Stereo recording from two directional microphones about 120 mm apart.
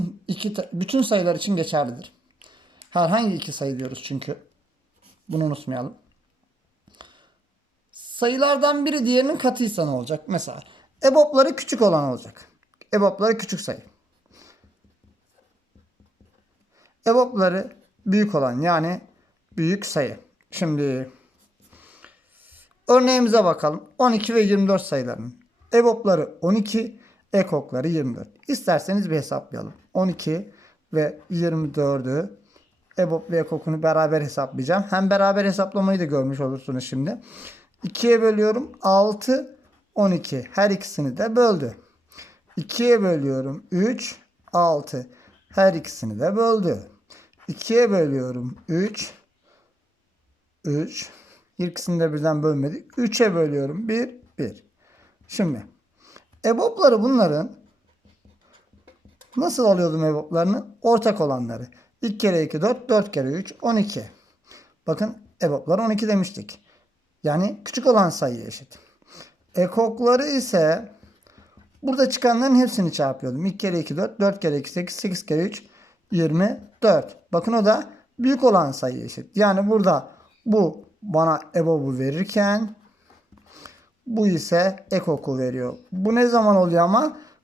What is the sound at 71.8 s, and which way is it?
Speech, 25° right (ahead or behind).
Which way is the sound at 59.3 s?
30° right (ahead or behind).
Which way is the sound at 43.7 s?
25° right (ahead or behind).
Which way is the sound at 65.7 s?
25° right (ahead or behind).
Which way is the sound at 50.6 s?
25° right (ahead or behind).